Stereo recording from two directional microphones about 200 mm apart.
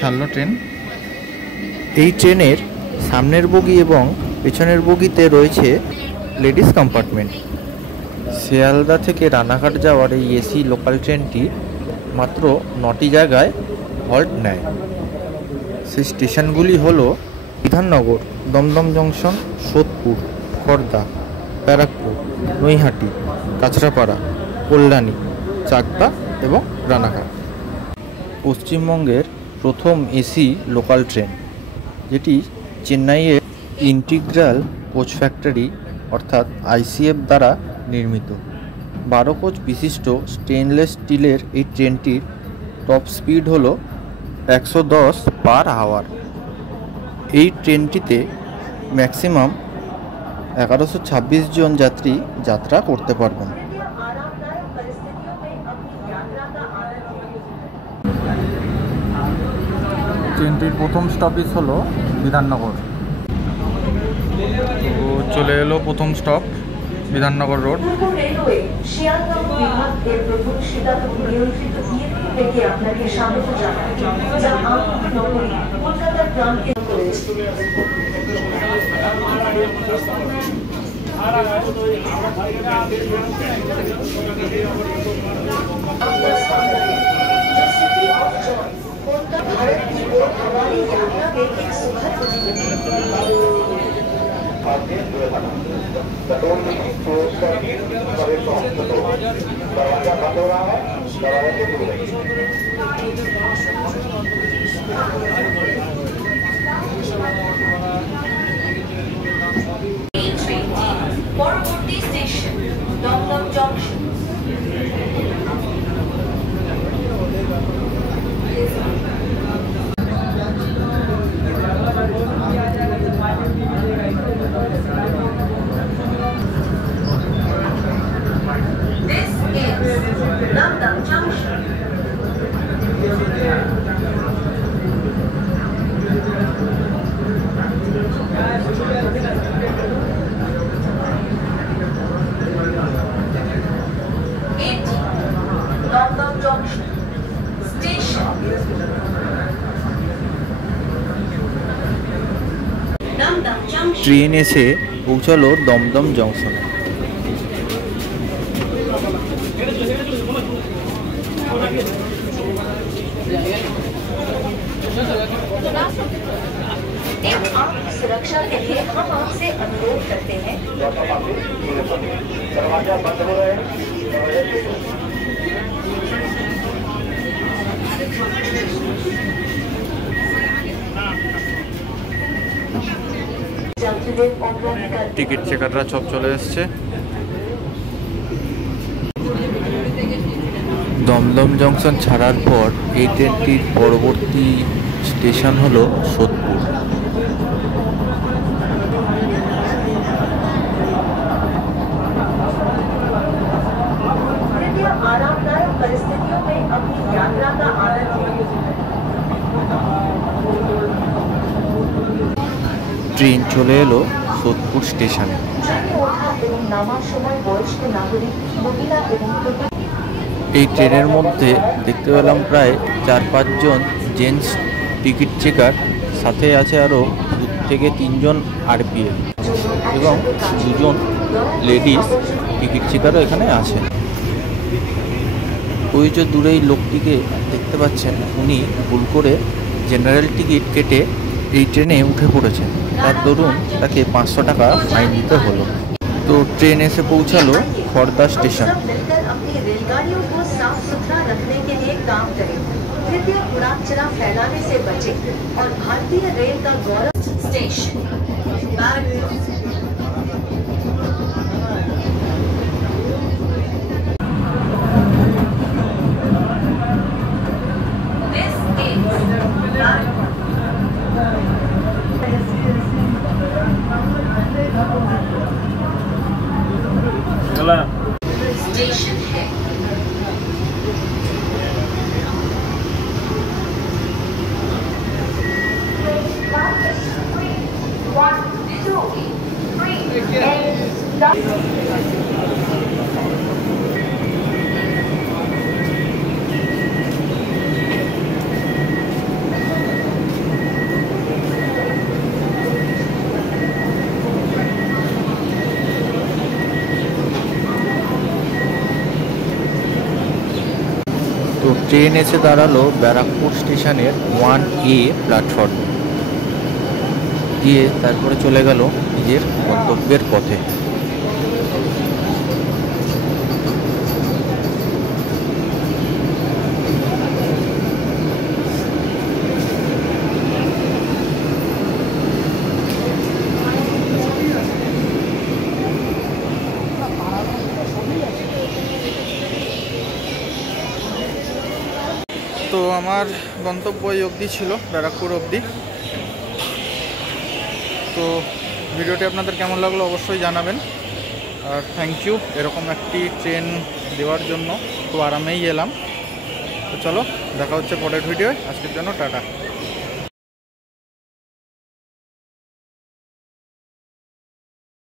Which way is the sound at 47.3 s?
50° right (ahead or behind).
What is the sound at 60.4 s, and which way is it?
Speech, 15° right (ahead or behind).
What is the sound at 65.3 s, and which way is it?
Speech, 5° left (ahead or behind).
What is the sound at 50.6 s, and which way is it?
Speech, 45° right (ahead or behind).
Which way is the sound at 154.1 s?
55° right (ahead or behind).